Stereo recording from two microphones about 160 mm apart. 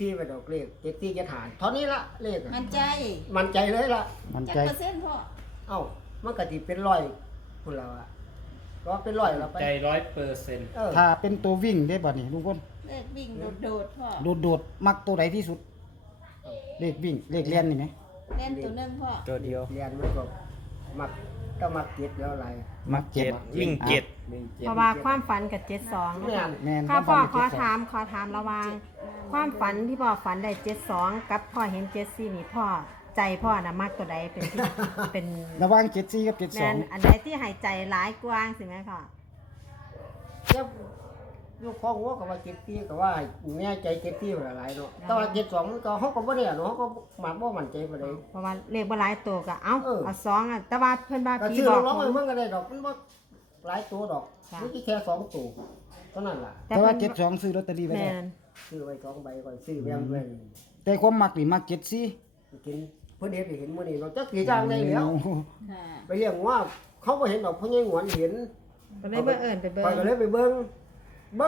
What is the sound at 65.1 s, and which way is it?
A woman's voice, 60° left (ahead or behind).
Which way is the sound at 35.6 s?
60° left (ahead or behind).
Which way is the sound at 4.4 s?
70° left (ahead or behind).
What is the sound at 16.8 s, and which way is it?
A woman's voice, 60° left (ahead or behind).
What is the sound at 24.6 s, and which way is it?
A woman's voice, 10° right (ahead or behind).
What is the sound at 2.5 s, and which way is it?
A woman's voice, 85° left.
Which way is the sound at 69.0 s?
55° right (ahead or behind).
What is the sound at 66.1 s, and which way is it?
Speech, 10° left (ahead or behind).